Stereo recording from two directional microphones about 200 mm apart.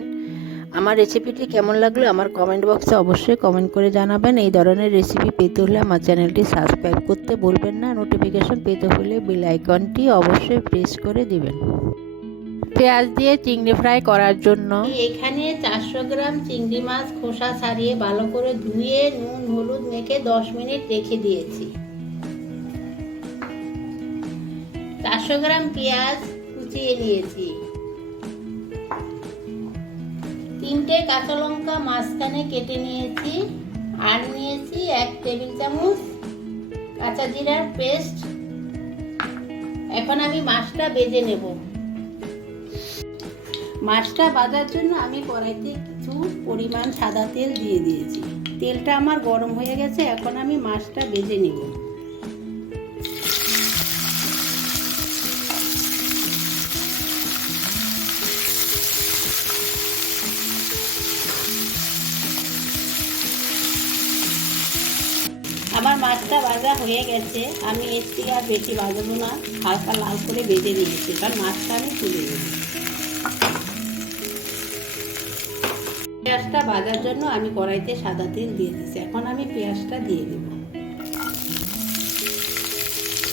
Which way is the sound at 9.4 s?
55° right (ahead or behind).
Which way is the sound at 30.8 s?
30° left (ahead or behind).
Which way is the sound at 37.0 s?
25° left (ahead or behind).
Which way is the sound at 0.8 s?
55° right (ahead or behind).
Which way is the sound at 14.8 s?
35° left (ahead or behind).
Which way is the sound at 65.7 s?
35° right (ahead or behind).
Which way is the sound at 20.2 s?
35° left (ahead or behind).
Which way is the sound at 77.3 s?
30° right (ahead or behind).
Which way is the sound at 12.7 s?
60° right (ahead or behind).